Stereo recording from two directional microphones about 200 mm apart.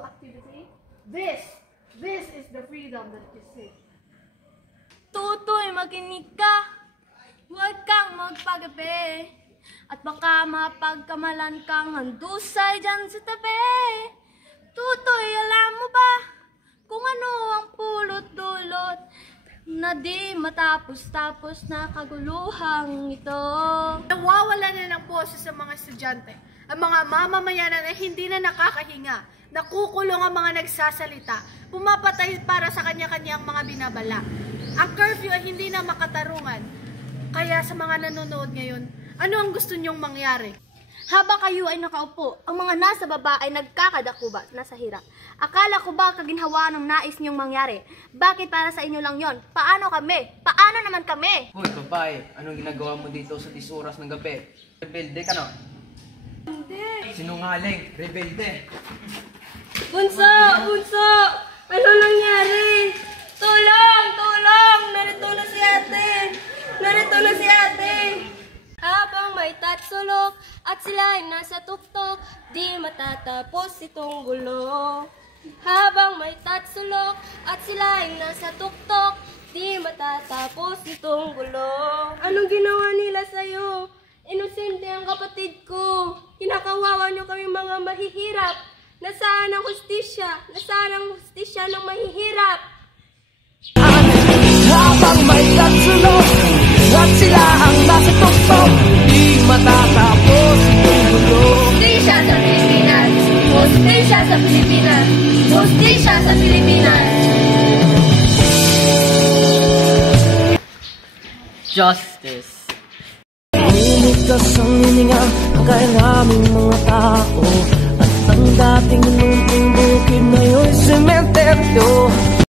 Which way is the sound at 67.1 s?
45° right (ahead or behind).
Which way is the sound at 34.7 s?
55° left (ahead or behind).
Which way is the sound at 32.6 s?
60° left (ahead or behind).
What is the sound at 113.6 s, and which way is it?
Music, centre (ahead or behind).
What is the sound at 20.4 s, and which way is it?
A woman's voice, 5° right (ahead or behind).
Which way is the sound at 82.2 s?
10° right (ahead or behind).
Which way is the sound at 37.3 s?
65° right (ahead or behind).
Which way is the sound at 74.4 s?
20° right (ahead or behind).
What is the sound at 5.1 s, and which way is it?
A woman's voice, 5° right (ahead or behind).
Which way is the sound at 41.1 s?
15° right (ahead or behind).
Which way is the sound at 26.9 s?
Centre (ahead or behind).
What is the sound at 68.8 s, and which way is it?
Female singing, 15° right (ahead or behind).